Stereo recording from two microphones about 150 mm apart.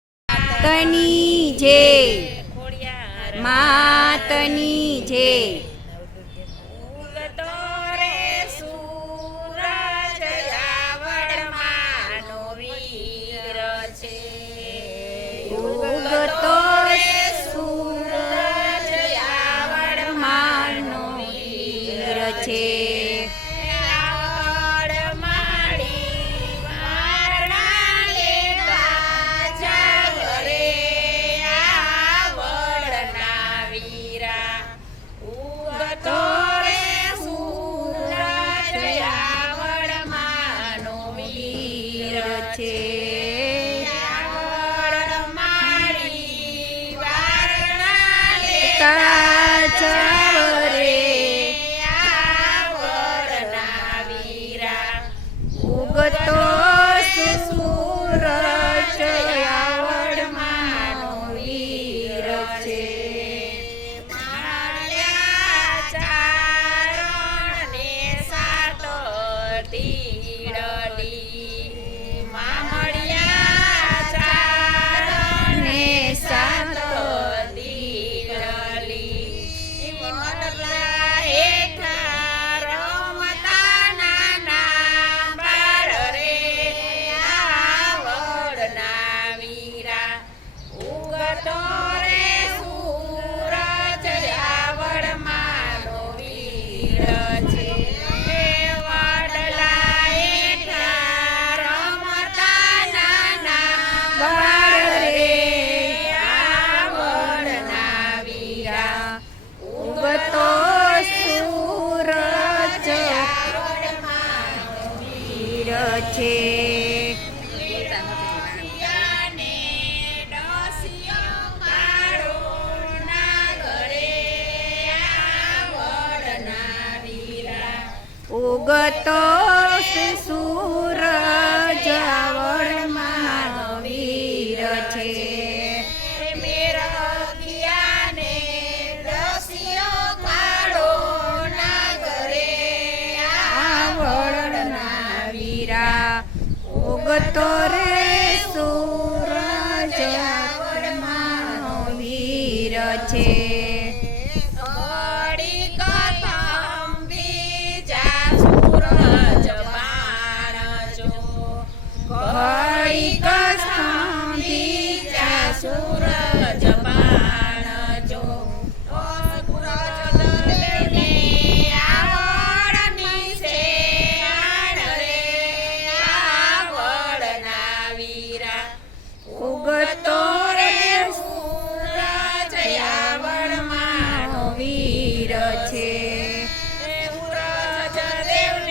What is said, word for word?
માતની જય, માતની જય. ઉગતો રે સૂરજ આવડમાંનો વીર છે, ઉગતો રે સૂરજ આવડમાંનો વીર છે. ઉગતો સૂરજ આવડમાંનો વીર છે. માળ્યા ચારણ ને સાત તીડલી, માળ્યા ચારણ ને સાત છે. ઉગતો સૂરજ આવડમાંનો વીર છે. મેરખિયાને દસિયો કાળો ના ઘરે આવડના વીરા. ઉગતો રે સૂરજ આવડમાંનો વીર છે. સૂરજ બાણજો સૂરજ દલને આવડની છે આણરે આવડના વીરા. ઉગતો રે સૂરજ આવડમાંનો વીર છે.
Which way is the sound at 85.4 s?
10° right (ahead or behind).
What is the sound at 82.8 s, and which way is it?
Female singing, 10° right (ahead or behind).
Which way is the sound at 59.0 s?
5° right (ahead or behind).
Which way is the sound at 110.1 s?
10° right (ahead or behind).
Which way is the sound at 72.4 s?
5° right (ahead or behind).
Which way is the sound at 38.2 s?
10° right (ahead or behind).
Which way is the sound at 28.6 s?
20° left (ahead or behind).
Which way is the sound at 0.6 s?
Centre (ahead or behind).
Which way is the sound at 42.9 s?
5° right (ahead or behind).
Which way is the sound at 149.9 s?
15° left (ahead or behind).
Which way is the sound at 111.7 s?
5° right (ahead or behind).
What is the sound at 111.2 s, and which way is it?
Music, 15° left (ahead or behind).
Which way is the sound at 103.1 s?
15° left (ahead or behind).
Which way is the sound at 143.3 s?
10° right (ahead or behind).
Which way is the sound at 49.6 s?
15° left (ahead or behind).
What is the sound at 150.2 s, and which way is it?
Music, 10° right (ahead or behind).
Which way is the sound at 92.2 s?
15° left (ahead or behind).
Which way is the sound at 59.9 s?
15° left (ahead or behind).